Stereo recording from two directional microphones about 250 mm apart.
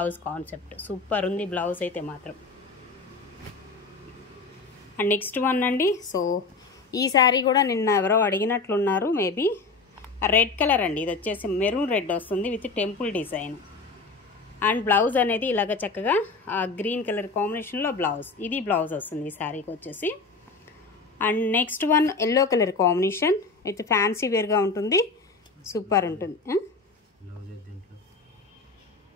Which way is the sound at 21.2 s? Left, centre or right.
Centre.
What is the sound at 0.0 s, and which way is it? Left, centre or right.
A woman's voice, centre.